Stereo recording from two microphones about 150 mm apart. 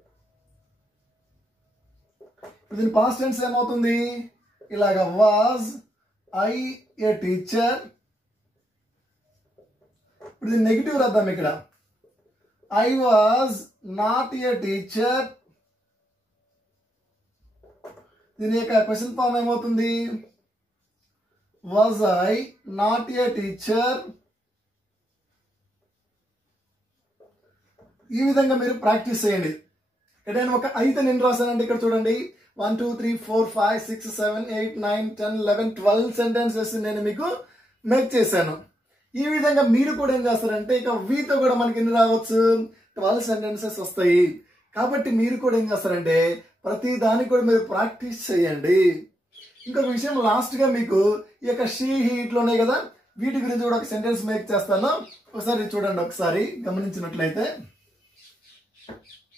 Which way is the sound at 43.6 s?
5° right (ahead or behind).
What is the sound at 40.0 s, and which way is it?
Speech, centre (ahead or behind).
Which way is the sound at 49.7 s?
Centre (ahead or behind).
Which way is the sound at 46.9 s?
Centre (ahead or behind).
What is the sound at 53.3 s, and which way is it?
Speech, centre (ahead or behind).